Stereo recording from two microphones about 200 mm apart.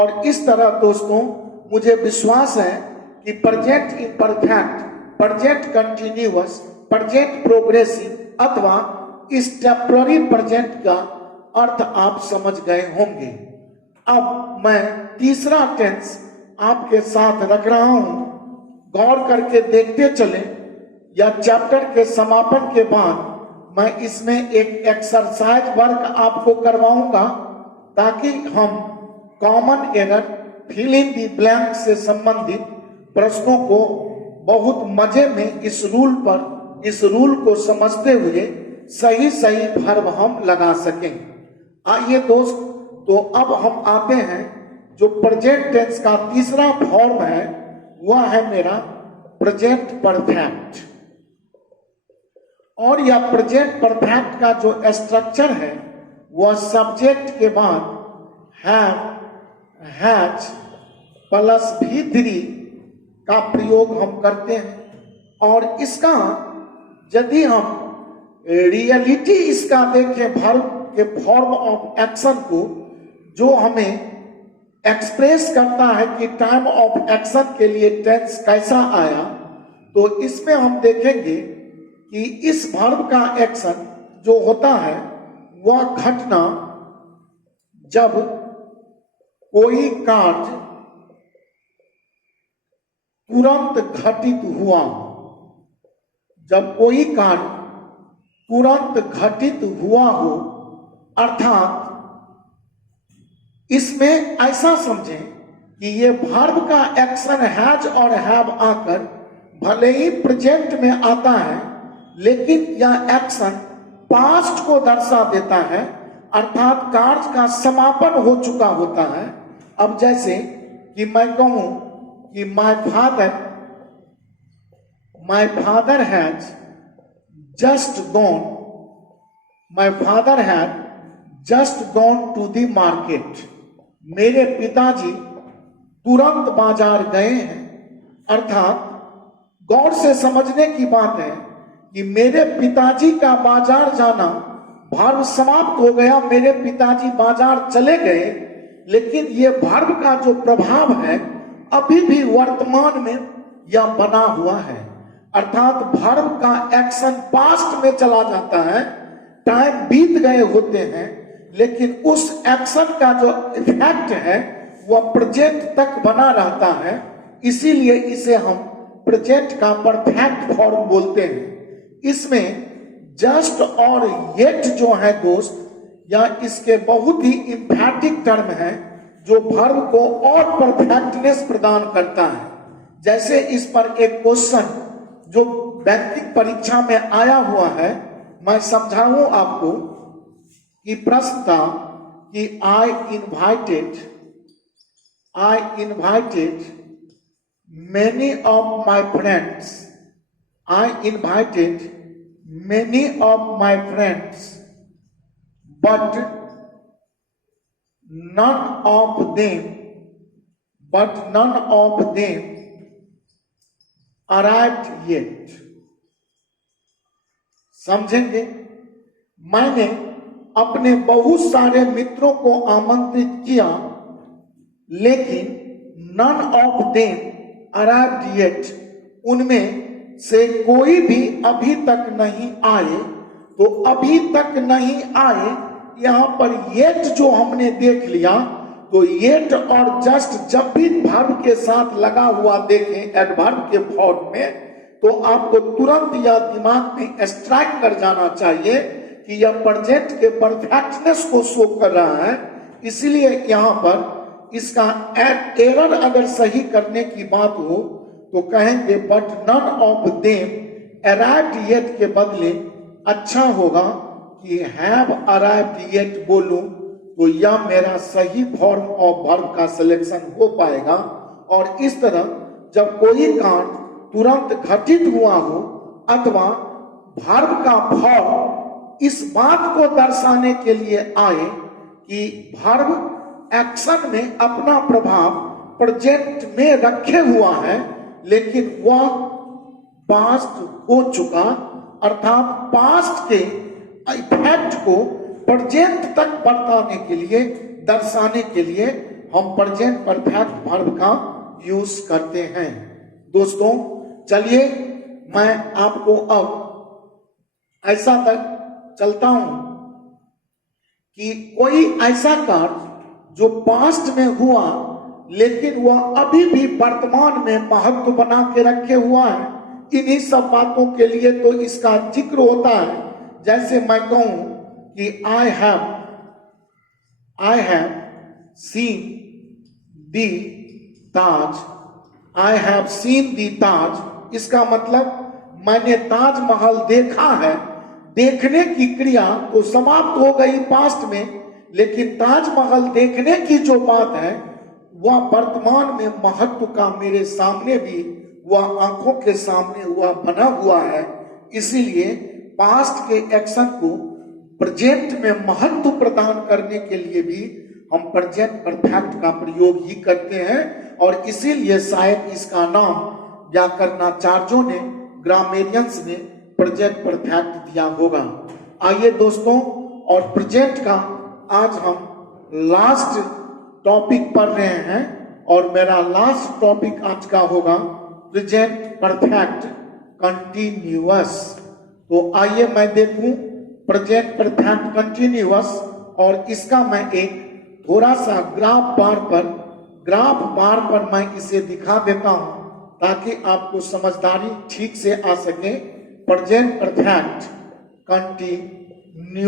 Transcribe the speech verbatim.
और इस तरह दोस्तों मुझे विश्वास है कि present imperfect, present continuous, present progressive अथवा इस टेम्पररी प्रेजेंट का अर्थ आप समझ गए होंगे। अब मैं तीसरा टेंस आपके साथ रख रहा हूं, गौर करके देखते चले। या चैप्टर के समापन के बाद मैं इसमें एक एक्सरसाइज वर्क आपको करवाऊंगा ताकि हम common error, fill in the blank से संबंधित प्रश्नों को बहुत मजे में इस रूल पर, इस रूल को समझते हुए सही सही वर्ब हम लगा सकें। आइए दोस्त, तो अब हम आते हैं जो प्रेजेंट टेंस का तीसरा फॉर्म है, वह है मेरा प्रेजेंट परफेक्ट। और यह प्रेजेंट परफेक्ट का जो स्ट्रक्चर है वह सब्जेक्ट के बाद हैव, हैज प्लस भी थ्री का प्रयोग हम करते हैं। और इसका यदि हम रियलिटी इसका देखें वर्ब के फॉर्म ऑफ एक्शन को, जो हमें एक्सप्रेस करता है कि टाइम ऑफ एक्शन के लिए टेंस कैसा आया, तो इसमें हम देखेंगे कि इस वर्ब का एक्शन जो होता है वह घटना जब कोई कार्य तुरंत घटित हुआ, जब कोई कार्य तुरंत घटित हुआ हो, अर्थात इसमें ऐसा समझें कि ये वर्ब का एक्शन हैज और हैव आकर भले ही प्रेजेंट में आता है, लेकिन यह एक्शन पास्ट को दर्शा देता है, अर्थात कार्य का समापन हो चुका होता है। अब जैसे कि मैं कहूं कि my father, my father has just gone, my father has just gone to the market. मेरे पिताजी तुरंत बाजार गए हैं। अर्थात गौर से समझने की बात है कि मेरे पिताजी का बाजार जाना वर्ब समाप्त हो गया, मेरे पिताजी बाजार चले गए, लेकिन ये वर्ब का जो प्रभाव है अभी भी वर्तमान में यह बना हुआ है। अर्थात वर्ब का एक्शन पास्ट में चला जाता है, टाइम बीत गए होते हैं, लेकिन उस एक्शन का जो इफेक्ट है वह प्रेजेंट तक बना रहता है। इसीलिए इसे हम प्रेजेंट का परफेक्ट फॉर्म बोलते हैं। इसमें जस्ट और येट जो है दोस्त, या इसके बहुत ही इंफैटिक टर्म है जो वर्ब को और परफेक्टनेस प्रदान करता है। जैसे इस पर एक क्वेश्चन जो बैंकिंग परीक्षा में आया हुआ है, मैं समझाऊं आपको कि प्रश्न था कि आई invited I invited many of my friends I invited many of my friends but none of them but none of them arrived yet. समझेंगे। मैंने अपने बहुत सारे मित्रों को आमंत्रित किया, लेकिन none of them arrived yet, उनमें से कोई भी अभी तक नहीं आए। तो अभी तक नहीं आए, यहां पर येट जो हमने देख लिया, तो येट और जस्ट जब भी वर्ब के साथ लगा हुआ देखें एडवर्ब के फॉर्म में, तो आपको तुरंत यह दिमाग में स्ट्राइक कर जाना चाहिए कि यह प्रेजेंट के परफेक्टनेस को शो कर रहा है। इसलिए यहां पर इसका एरर अगर सही करने की बात हो तो कहेंगे but none of them arrived yet के बदले अच्छा होगा कि हैव अराइव्ड येट बोलूं, तो यह मेरा सही फॉर्म ऑफ वर्ब का सिलेक्शन हो पाएगा। और इस तरह जब कोई कांड तुरंत घटित हुआ हो अथवा वर्ब का फॉर्म इस बात को दर्शाने के लिए आए कि वर्ब एक्शन में अपना प्रभाव प्रेजेंट में रखे हुआ है, लेकिन वह पास्ट हो चुका, अर्थात पास्ट के इफेक्ट को प्रेजेंट तक बरताने के लिए, दर्शाने के लिए हम प्रेजेंट परफेक्ट वर्ब का यूज करते हैं। दोस्तों चलिए मैं आपको अब ऐसा तक चलता हूं कि कोई ऐसा कार्य जो पास्ट में हुआ लेकिन वह अभी भी वर्तमान में महत्व बना के रखे हुआ है, इन्हीं सब बातों के लिए तो इसका जिक्र होता है। जैसे मैं कहूं कि I have I have seen the Taj, I have seen दी ताज, इसका मतलब मैंने ताजमहल देखा है। देखने की क्रिया तो समाप्त हो गई पास्ट में, लेकिन ताजमहल देखने की जो बात है वह वर्तमान में महत्व का मेरे सामने भी, वह आंखों के सामने वह बना हुआ है। इसीलिए पास्ट के एक्शन को प्रेजेंट में महत्व प्रदान करने के लिए भी हम प्रेजेंट परफेक्ट का प्रयोग ही करते हैं। और इसीलिए शायद इसका नाम व्याकरणाचार्यों ने, ग्रामेरियंस ने प्रेजेंट परफेक्ट दिया होगा। आइए दोस्तों, और प्रेजेंट का आज हम लास्ट टॉपिक पढ़ रहे हैं, और मेरा लास्ट टॉपिक आज का होगा प्रेजेंट परफेक्ट कंटिन्यूअस। तो आइए मैं देखूं प्रेजेंट परफेक्ट कंटिन्यूअस, और इसका मैं एक थोड़ा सा ग्राफ बार पर ग्राफ बार पर मैं इसे दिखा देता हूं ताकि आपको समझदारी ठीक से आ सके। Present perfect continue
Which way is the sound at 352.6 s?
50° left (ahead or behind).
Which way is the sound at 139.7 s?
50° left (ahead or behind).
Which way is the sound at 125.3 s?
50° left (ahead or behind).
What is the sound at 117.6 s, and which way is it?
A man's voice, 50° left (ahead or behind).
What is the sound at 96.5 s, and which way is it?
A man's voice, 50° left (ahead or behind).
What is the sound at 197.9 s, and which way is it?
A man's voice, 50° left (ahead or behind).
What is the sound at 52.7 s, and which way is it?
Speech, 50° left (ahead or behind).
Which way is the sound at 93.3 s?
50° left (ahead or behind).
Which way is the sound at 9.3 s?
50° left (ahead or behind).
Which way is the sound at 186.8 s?
50° left (ahead or behind).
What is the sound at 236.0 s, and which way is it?
Speech, 50° left (ahead or behind).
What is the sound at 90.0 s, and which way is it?
A woman's voice, 50° left (ahead or behind).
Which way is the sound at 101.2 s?
50° left (ahead or behind).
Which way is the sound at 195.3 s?
50° left (ahead or behind).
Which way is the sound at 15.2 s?
50° left (ahead or behind).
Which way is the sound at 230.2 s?
50° left (ahead or behind).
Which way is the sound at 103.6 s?
50° left (ahead or behind).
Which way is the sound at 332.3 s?
50° left (ahead or behind).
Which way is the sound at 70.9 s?
50° left (ahead or behind).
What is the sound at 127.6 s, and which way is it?
A man's voice, 50° left (ahead or behind).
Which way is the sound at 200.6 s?
50° left (ahead or behind).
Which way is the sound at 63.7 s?
50° left (ahead or behind).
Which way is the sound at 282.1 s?
50° left (ahead or behind).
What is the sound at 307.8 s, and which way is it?
Speech, 50° left (ahead or behind).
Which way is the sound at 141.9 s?
50° left (ahead or behind).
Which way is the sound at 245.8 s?
50° left (ahead or behind).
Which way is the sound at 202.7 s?
50° left (ahead or behind).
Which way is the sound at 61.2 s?
50° left (ahead or behind).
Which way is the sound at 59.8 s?
50° left (ahead or behind).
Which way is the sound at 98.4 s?
50° left (ahead or behind).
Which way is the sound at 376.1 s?
50° left (ahead or behind).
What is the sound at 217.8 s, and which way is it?
A man's voice, 50° left (ahead or behind).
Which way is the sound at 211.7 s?
50° left (ahead or behind).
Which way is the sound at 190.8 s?
50° left (ahead or behind).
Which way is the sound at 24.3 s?
50° left (ahead or behind).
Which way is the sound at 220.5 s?
50° left (ahead or behind).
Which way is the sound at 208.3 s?
50° left (ahead or behind).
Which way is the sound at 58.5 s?
50° left (ahead or behind).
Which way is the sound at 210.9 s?
50° left (ahead or behind).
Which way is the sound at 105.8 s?
50° left (ahead or behind).